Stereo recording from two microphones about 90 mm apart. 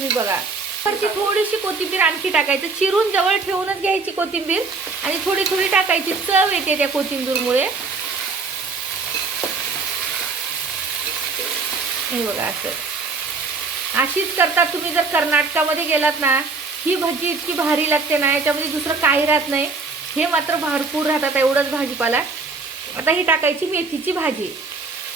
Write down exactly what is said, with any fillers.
बघा वरची थोडीशी कोथिंबीर आणखी टाकायचं, चिरून जवळ ठेवूनच घ्यायची कोथिंबीर आणि थोडी थोडी टाकायची, चव येते त्या कोथिंबीरमुळे. हे बघा असं अशीच करतात तुम्ही जर कर्नाटकामध्ये गेलात ना. ही भाजी इतकी भारी लागते ना, याच्यामध्ये दुसरं काही राहत नाही. हे मात्र भरपूर राहतात एवढंच भाजीपाला. आता ही टाकायची मेथीची भाजी.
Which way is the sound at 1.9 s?
15° right (ahead or behind).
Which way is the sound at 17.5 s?
20° right (ahead or behind).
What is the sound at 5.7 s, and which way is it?
Speech, 15° right (ahead or behind).